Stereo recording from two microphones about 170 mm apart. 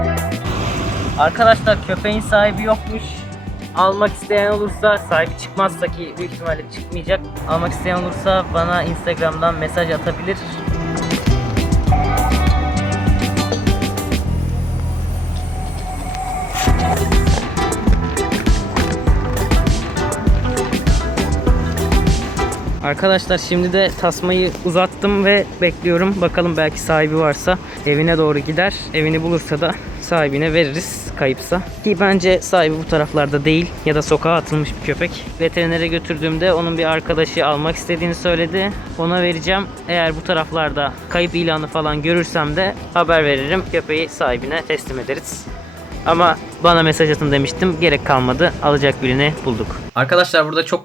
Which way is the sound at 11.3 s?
Centre (ahead or behind).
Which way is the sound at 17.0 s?
Centre (ahead or behind).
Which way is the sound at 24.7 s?
10° right (ahead or behind).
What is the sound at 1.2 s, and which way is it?
Speech, 5° left (ahead or behind).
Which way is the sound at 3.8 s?
5° left (ahead or behind).